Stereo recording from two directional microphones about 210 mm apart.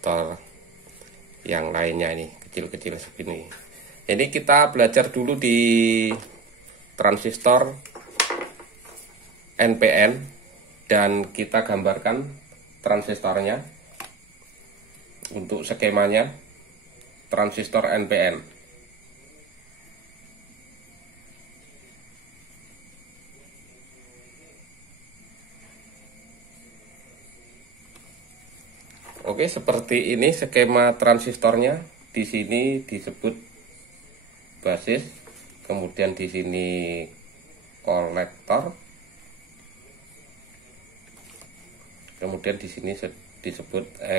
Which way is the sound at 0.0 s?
35° right (ahead or behind).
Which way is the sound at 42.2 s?
50° right (ahead or behind).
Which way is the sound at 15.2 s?
50° right (ahead or behind).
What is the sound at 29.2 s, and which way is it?
Speech, 30° right (ahead or behind).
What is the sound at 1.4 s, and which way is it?
Speech, 35° right (ahead or behind).